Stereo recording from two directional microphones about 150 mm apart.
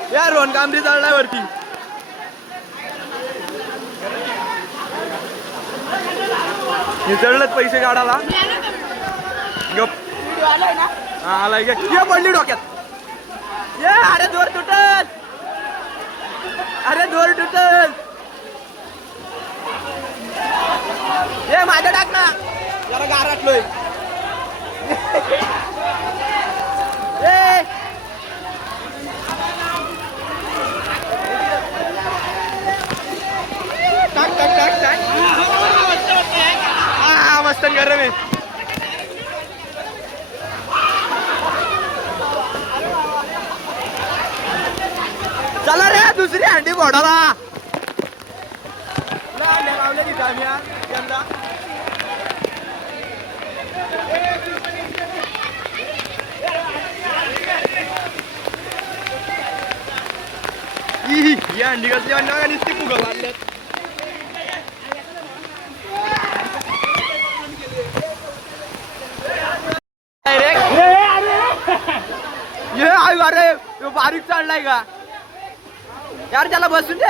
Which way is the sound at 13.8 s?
20° right (ahead or behind).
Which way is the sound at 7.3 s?
10° right (ahead or behind).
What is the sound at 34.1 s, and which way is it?
Chatter, 55° right (ahead or behind).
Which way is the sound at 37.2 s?
20° right (ahead or behind).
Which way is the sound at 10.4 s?
20° right (ahead or behind).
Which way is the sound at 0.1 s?
25° right (ahead or behind).